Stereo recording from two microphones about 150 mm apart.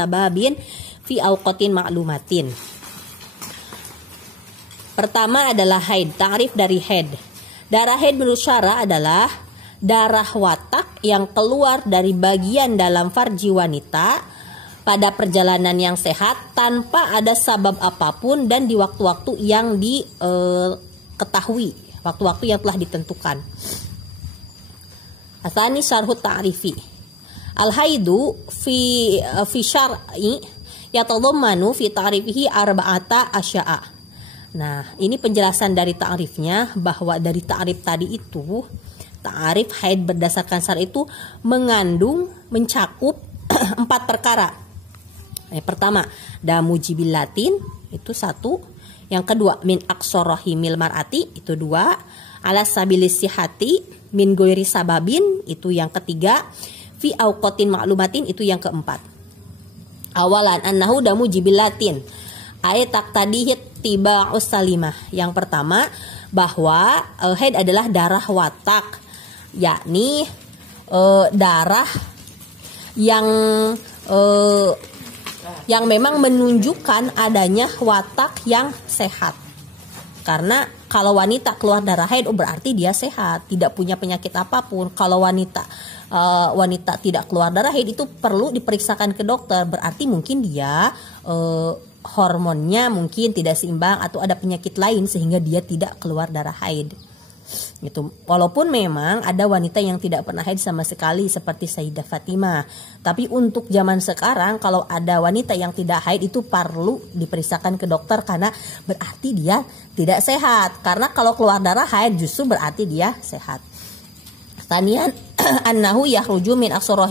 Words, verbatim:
babin fi awqatin ma'lumatin. Pertama adalah haid. Ta'rif dari haid. Darah haid menurut syara adalah darah watak yang keluar dari bagian dalam farji wanita pada perjalanan yang sehat tanpa ada sabab apapun dan di waktu-waktu yang diketahui, waktu-waktu yang telah ditentukan. Asani syarhut ta'rifi. Al-haidu fi fi syar'i yatadhammanu fi ta'rifihi arba'ata asya'a. Nah, ini penjelasan dari ta'rifnya, bahwa dari ta'rif tadi itu, ta'rif haid berdasarkan syara itu mengandung, mencakup empat perkara. Yang pertama, damu jibilatin, itu satu. Yang kedua, min aqsarahimil mar'ati, itu dua. Ala sabilis sihati, min goiri sababin, itu yang ketiga. Fi awqatin ma'lumatin, itu yang keempat. Awalan annahu damu jibilatin, ayat taqtadihit tiba'us salimah. Yang pertama, bahwa uh, haid adalah darah watak, yakni uh, darah yang uh, yang memang menunjukkan adanya watak yang sehat. Karena kalau wanita keluar darah haid, oh berarti dia sehat, tidak punya penyakit apapun. Kalau wanita uh, wanita tidak keluar darah haid, itu perlu diperiksakan ke dokter. Berarti mungkin dia uh, hormonnya mungkin tidak seimbang atau ada penyakit lain sehingga dia tidak keluar darah haid. Gitu. Walaupun memang ada wanita yang tidak pernah haid sama sekali seperti Sayyidah Fatimah, tapi untuk zaman sekarang kalau ada wanita yang tidak haid itu perlu diperiksakan ke dokter karena berarti dia tidak sehat. Karena kalau keluar darah haid justru berarti dia sehat. Tanian annahu yakhruju min aqsarih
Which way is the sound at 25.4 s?
35° left (ahead or behind).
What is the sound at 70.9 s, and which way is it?
A woman's voice, 35° left (ahead or behind).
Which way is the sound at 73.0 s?
35° left (ahead or behind).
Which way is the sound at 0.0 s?
45° left (ahead or behind).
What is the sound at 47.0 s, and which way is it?
A woman's voice, 45° left (ahead or behind).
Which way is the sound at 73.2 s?
25° left (ahead or behind).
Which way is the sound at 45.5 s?
45° left (ahead or behind).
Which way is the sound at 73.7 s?
35° left (ahead or behind).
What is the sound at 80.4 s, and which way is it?
A woman's voice, 35° left (ahead or behind).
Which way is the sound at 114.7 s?
30° left (ahead or behind).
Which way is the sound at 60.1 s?
35° left (ahead or behind).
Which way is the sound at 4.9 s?
40° left (ahead or behind).